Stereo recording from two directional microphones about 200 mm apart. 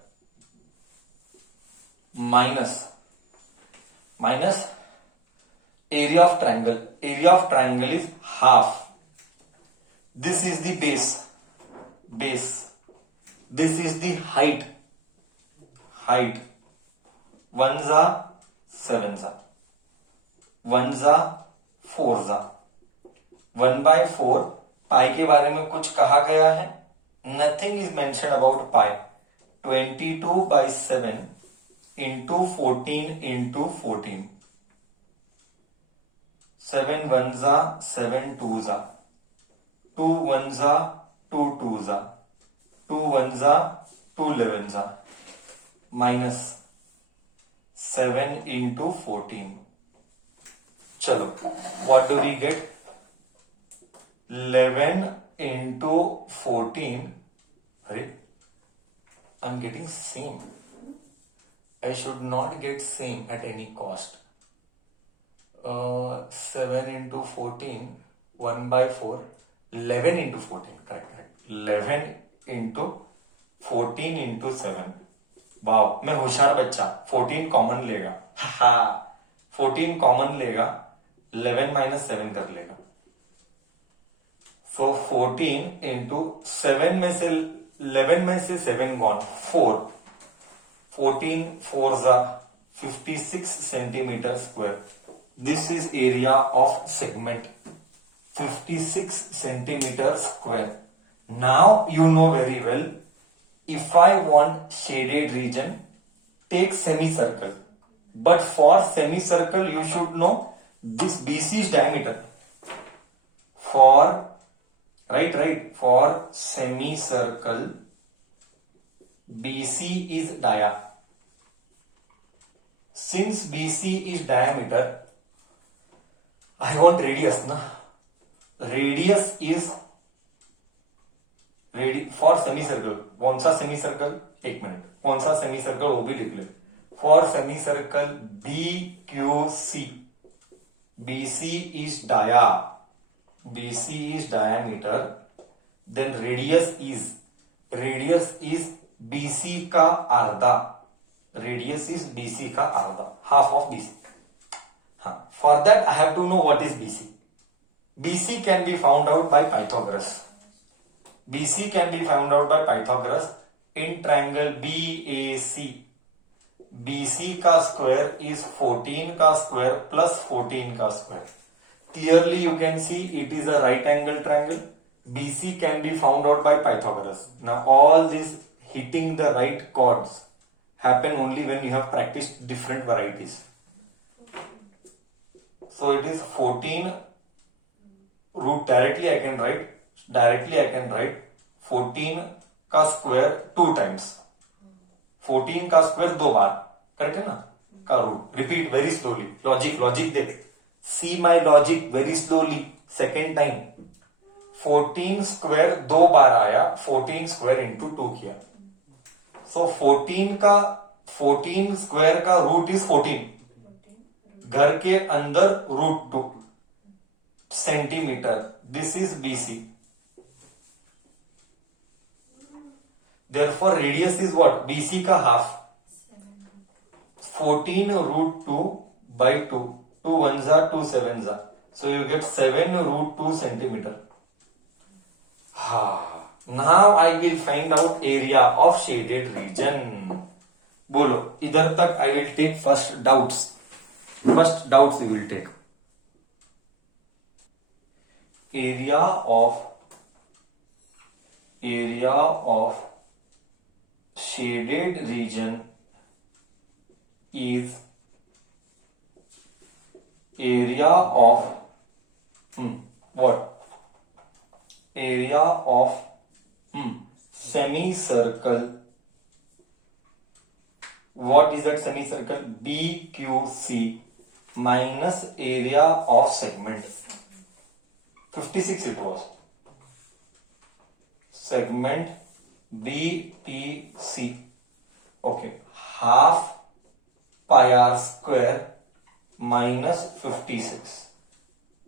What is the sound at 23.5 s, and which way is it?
Speech, 40° right (ahead or behind).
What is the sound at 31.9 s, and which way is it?
Speech, 40° right (ahead or behind).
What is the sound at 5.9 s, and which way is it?
A man's voice, 40° right (ahead or behind).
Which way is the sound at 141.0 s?
40° right (ahead or behind).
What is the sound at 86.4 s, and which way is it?
Speech, 40° right (ahead or behind).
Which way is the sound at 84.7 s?
40° right (ahead or behind).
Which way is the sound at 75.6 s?
40° right (ahead or behind).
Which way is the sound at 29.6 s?
40° right (ahead or behind).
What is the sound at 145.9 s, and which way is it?
A man's voice, 40° right (ahead or behind).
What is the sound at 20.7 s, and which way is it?
Speech, 40° right (ahead or behind).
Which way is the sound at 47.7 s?
40° right (ahead or behind).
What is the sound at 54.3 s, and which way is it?
Speech, 40° right (ahead or behind).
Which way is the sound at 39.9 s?
40° right (ahead or behind).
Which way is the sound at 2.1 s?
40° right (ahead or behind).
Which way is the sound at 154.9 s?
40° right (ahead or behind).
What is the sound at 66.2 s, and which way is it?
Speech, 40° right (ahead or behind).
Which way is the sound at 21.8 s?
40° right (ahead or behind).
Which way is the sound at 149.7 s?
40° right (ahead or behind).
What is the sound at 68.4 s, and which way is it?
Speech, 40° right (ahead or behind).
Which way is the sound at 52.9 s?
40° right (ahead or behind).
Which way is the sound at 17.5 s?
40° right (ahead or behind).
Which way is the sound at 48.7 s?
40° right (ahead or behind).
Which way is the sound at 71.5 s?
40° right (ahead or behind).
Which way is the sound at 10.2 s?
40° right (ahead or behind).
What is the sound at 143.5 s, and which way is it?
A man's voice, 40° right (ahead or behind).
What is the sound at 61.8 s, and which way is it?
Speech, 40° right (ahead or behind).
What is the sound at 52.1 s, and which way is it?
Speech, 40° right (ahead or behind).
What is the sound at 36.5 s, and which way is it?
Speech, 40° right (ahead or behind).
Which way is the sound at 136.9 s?
40° right (ahead or behind).